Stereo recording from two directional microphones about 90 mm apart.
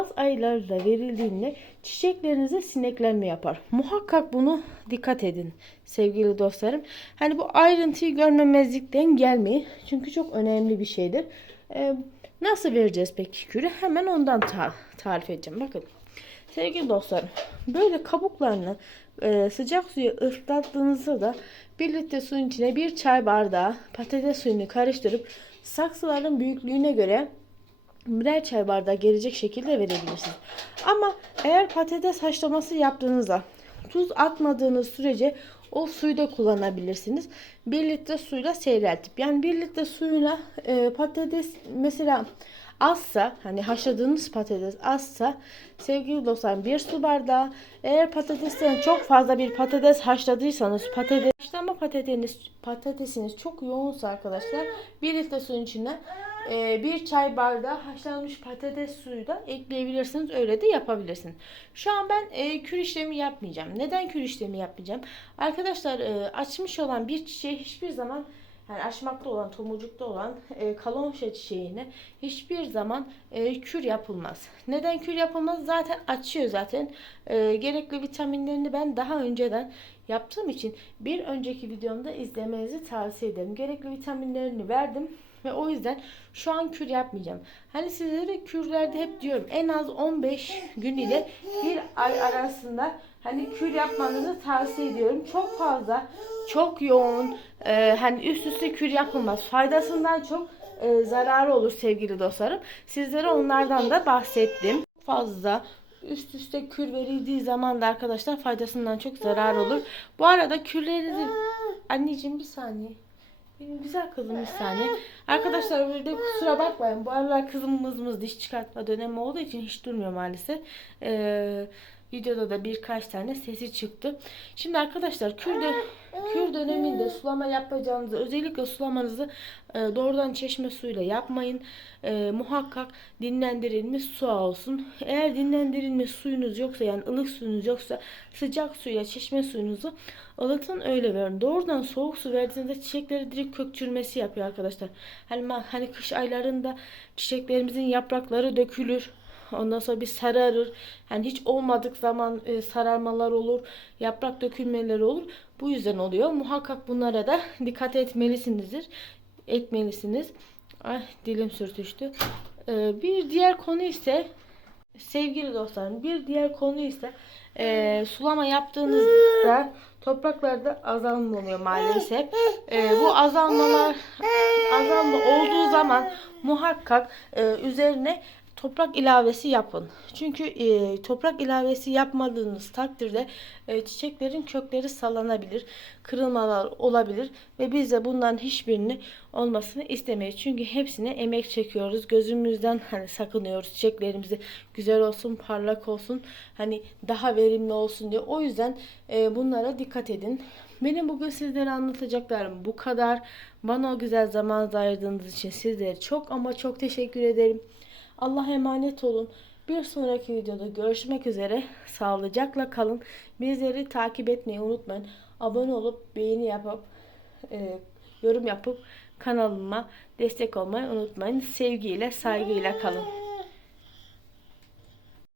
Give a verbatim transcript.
Yaz aylarında verildiğinde çiçeklerinize sineklenme yapar. Muhakkak bunu dikkat edin sevgili dostlarım. Hani bu ayrıntıyı görmemezlikten gelmeyin. Çünkü çok önemli bir şeydir. Ee, nasıl vereceğiz peki kürü? Hemen ondan ta tarif edeceğim. Bakın sevgili dostlarım, böyle kabuklarını e, sıcak suya ıslattığınızda da bir litre suyun içine bir çay bardağı patates suyunu karıştırıp saksıların büyüklüğüne göre birer çay bardağı gelecek şekilde verebilirsiniz. Ama eğer patates haşlaması yaptığınızda tuz atmadığınız sürece o suyu da kullanabilirsiniz. bir litre suyla seyreltip, yani bir litre suyuna e, patates mesela azsa, hani haşladığınız patates azsa sevgili dostlar bir su bardağı, eğer patatesten çok fazla bir patates haşladıysanız, patates haşlama patatesiniz, patatesiniz çok yoğunsa arkadaşlar bir litre suyun içine e, bir çay bardağı haşlanmış patates suyu da ekleyebilirsiniz. Öyle de yapabilirsiniz. Şu an ben e, kür işlemi yapmayacağım. Neden kür işlemi yapmayacağım? Arkadaşlar e, açmış olan bir çiçeği hiçbir zaman, yani açmakta olan, tomurcukta olan e, kalonşa çiçeğine hiçbir zaman e, kür yapılmaz. Neden kür yapılmaz? Zaten açıyor zaten. E, gerekli vitaminlerini ben daha önceden yaptığım için bir önceki videomda izlemenizi tavsiye ederim. Gerekli vitaminlerini verdim ve o yüzden şu an kür yapmayacağım. Hani sizlere kürlerde hep diyorum, en az on beş gün ile bir ay arasında hani kür yapmanızı tavsiye ediyorum. Çok fazla, çok yoğun, e, hani üst üste kür yapılmaz. Faydasından çok e, zararı olur sevgili dostlarım. Sizlere onlardan da bahsettim. Fazla üst üste kür verildiği zaman da arkadaşlar faydasından çok zarar olur. Bu arada kürlerinizi... Anneciğim bir saniye. Benim güzel kızım bir saniye. Arkadaşlar burada kusura bakmayın. Bu aralar kızım mız mız diş çıkartma dönemi olduğu için hiç durmuyor maalesef. Ee, videoda da birkaç tane sesi çıktı. Şimdi arkadaşlar kür, de, kür döneminde sulama yapacağınızı, özellikle sulamanızı e, doğrudan çeşme suyuyla yapmayın. E, muhakkak dinlendirilmiş su olsun. Eğer dinlendirilmiş suyunuz yoksa, yani ılık suyunuz yoksa sıcak suyla çeşme suyunuzu ılıtın, öyle verin. Doğrudan soğuk su verdiğinizde çiçekleri direkt kök çürümesi yapıyor arkadaşlar. Hani, hani kış aylarında çiçeklerimizin yaprakları dökülür. Ondan sonra bir sararır. Yani hiç olmadık zaman e, sararmalar olur. Yaprak dökülmeleri olur. Bu yüzden oluyor. Muhakkak bunlara da dikkat etmelisinizdir. Etmelisiniz. Ay dilim sürtüştü. Ee, bir diğer konu ise sevgili dostlarım, bir diğer konu ise e, sulama yaptığınızda topraklarda azalma oluyor maalesef. E, bu azalmalar azalma olduğu zaman muhakkak e, üzerine toprak ilavesi yapın. Çünkü e, toprak ilavesi yapmadığınız takdirde e, çiçeklerin kökleri sallanabilir, kırılmalar olabilir ve biz de bundan hiçbirini olmasını istemeyiz. Çünkü hepsine emek çekiyoruz. Gözümüzden hani sakınıyoruz. Çiçeklerimizi güzel olsun, parlak olsun, hani daha verimli olsun diye. O yüzden e, bunlara dikkat edin. Benim bugün sizlere anlatacaklarım bu kadar. Bana o güzel zaman ayırdığınız için sizlere çok ama çok teşekkür ederim. Allah'a emanet olun. Bir sonraki videoda görüşmek üzere. Sağlıcakla kalın. Bizleri takip etmeyi unutmayın. Abone olup beğeni yapıp e, yorum yapıp kanalıma destek olmayı unutmayın. Sevgiyle, saygıyla kalın.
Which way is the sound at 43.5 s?
10° left (ahead or behind).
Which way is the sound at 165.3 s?
40° left (ahead or behind).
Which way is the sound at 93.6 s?
20° right (ahead or behind).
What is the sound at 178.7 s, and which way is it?
Speech, 5° left (ahead or behind).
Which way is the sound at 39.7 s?
35° left (ahead or behind).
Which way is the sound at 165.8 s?
20° left (ahead or behind).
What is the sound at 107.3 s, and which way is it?
A woman's voice, 25° left (ahead or behind).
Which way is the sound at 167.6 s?
20° left (ahead or behind).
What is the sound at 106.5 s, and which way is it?
A woman's voice, 40° left (ahead or behind).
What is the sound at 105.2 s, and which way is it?
Speech, 30° left (ahead or behind).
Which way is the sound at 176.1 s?
15° left (ahead or behind).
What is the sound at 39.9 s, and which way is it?
Speech, 50° left (ahead or behind).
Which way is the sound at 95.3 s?
5° right (ahead or behind).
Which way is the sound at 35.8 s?
Centre (ahead or behind).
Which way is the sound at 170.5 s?
15° left (ahead or behind).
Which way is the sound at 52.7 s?
50° left (ahead or behind).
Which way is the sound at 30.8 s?
35° left (ahead or behind).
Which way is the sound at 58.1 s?
15° left (ahead or behind).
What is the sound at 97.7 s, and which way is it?
A woman's voice, 5° left (ahead or behind).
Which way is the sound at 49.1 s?
15° left (ahead or behind).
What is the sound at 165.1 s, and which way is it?
Speech, 30° left (ahead or behind).